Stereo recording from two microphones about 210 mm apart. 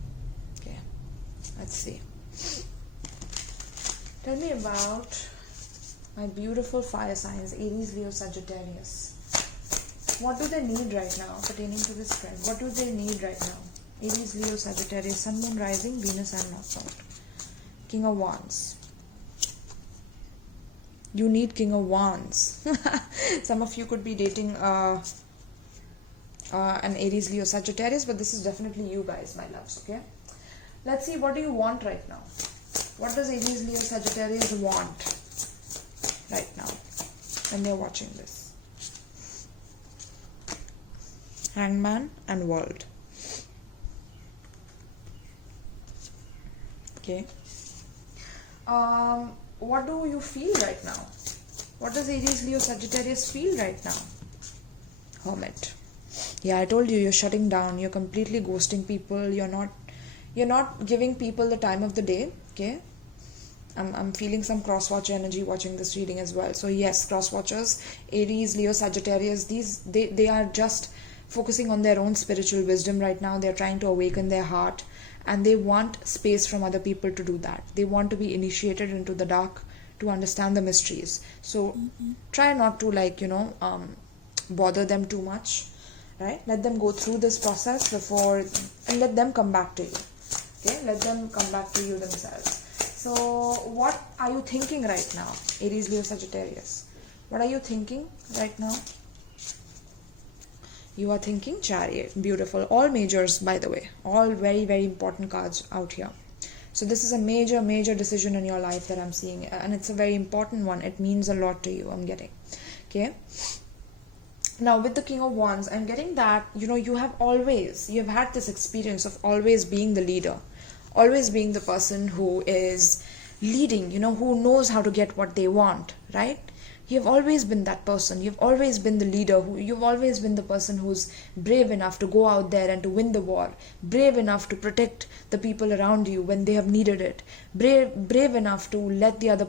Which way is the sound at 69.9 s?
50° left (ahead or behind).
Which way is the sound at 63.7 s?
50° left (ahead or behind).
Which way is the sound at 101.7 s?
55° left (ahead or behind).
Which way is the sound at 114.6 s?
55° left (ahead or behind).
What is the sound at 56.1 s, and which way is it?
A woman's voice, 40° left (ahead or behind).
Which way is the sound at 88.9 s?
50° left (ahead or behind).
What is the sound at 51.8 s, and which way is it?
A woman's voice, 50° left (ahead or behind).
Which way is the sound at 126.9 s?
60° left (ahead or behind).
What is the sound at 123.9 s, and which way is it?
Speech, 55° left (ahead or behind).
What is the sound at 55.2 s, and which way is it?
Speech, 50° left (ahead or behind).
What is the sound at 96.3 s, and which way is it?
Speech, 50° left (ahead or behind).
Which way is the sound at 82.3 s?
55° left (ahead or behind).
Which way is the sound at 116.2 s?
55° left (ahead or behind).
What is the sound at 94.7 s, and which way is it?
Speech, 50° left (ahead or behind).